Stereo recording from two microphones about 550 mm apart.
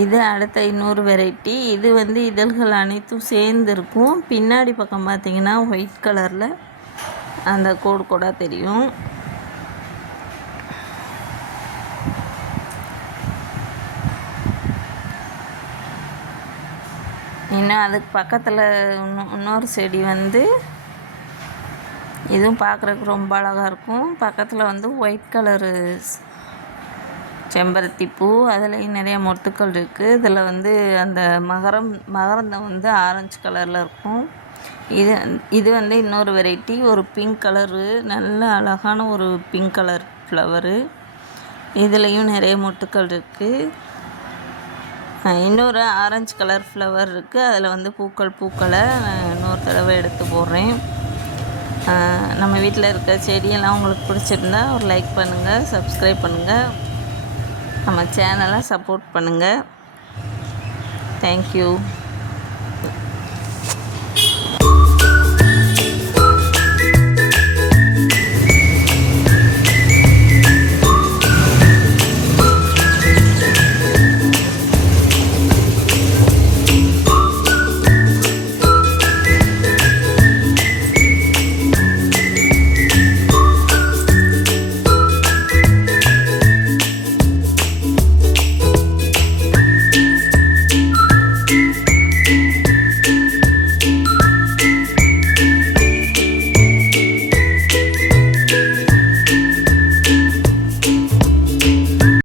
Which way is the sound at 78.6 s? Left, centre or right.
Centre.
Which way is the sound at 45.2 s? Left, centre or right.
Left.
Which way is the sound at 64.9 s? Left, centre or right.
Centre.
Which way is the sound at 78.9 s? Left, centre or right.
Centre.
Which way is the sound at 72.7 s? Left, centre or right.
Centre.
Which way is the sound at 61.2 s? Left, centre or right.
Left.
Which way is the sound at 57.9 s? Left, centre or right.
Left.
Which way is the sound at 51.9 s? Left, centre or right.
Left.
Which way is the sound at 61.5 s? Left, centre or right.
Left.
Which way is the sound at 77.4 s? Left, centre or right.
Centre.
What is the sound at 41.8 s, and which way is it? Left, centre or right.
A woman's voice, left.